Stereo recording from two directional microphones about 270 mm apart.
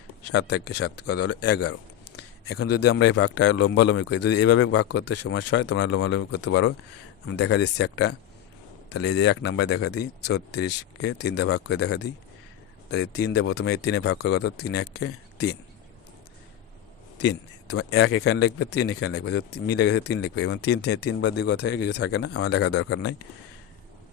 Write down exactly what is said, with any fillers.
সাত একে সাত কত হলো এগারো। এখন যদি আমরা এই ভাগটা লম্বালম্বি করি, যদি এভাবে ভাগ করতে সমস্যা হয় তোমরা লম্বালম্বি করতে পারো। আমি দেখা দিচ্ছি একটা, তাহলে এই যে এক নাম্বার দেখা দিই ছত্রিশকে তিন দিয়ে ভাগ করে দেখা দিই, তাহলে তিন দিয়ে প্রথমে এই তিনে ভাগ করে কত তিন এককে তিন তিন, তোমার এক এখানে লিখবে তিন এখানে লিখবে, মিলে গেছে তিন লিখবে এবং তিন থেকে তিন বাদ দিয়ে কথা কিছু থাকে না, আমার লেখার দরকার নাই।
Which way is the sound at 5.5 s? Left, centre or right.
Left.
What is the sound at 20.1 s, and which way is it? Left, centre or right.
Speech, left.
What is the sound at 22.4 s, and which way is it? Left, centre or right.
Speech, left.